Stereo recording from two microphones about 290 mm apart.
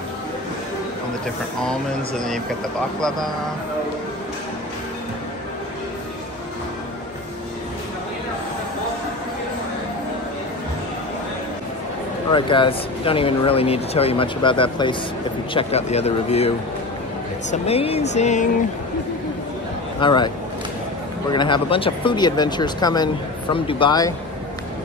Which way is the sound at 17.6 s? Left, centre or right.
Left.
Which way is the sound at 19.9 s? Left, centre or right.
Centre.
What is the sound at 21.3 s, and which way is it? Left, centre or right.
Speech, centre.